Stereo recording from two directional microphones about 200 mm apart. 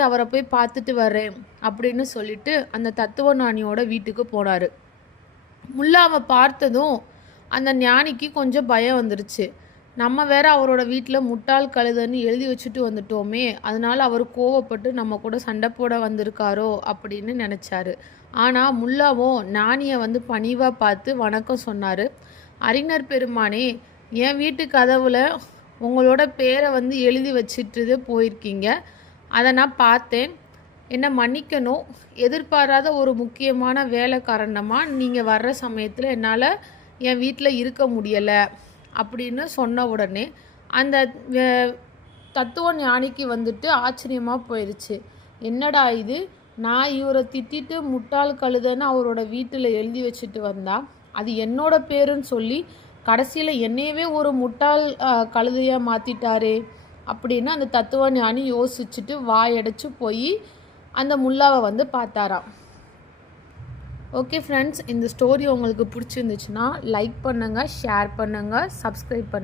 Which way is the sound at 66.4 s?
25° left (ahead or behind).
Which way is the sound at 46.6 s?
30° left (ahead or behind).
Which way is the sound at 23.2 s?
40° left (ahead or behind).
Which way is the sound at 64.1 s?
30° left (ahead or behind).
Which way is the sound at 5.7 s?
40° left (ahead or behind).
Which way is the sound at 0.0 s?
40° left (ahead or behind).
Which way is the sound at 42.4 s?
20° left (ahead or behind).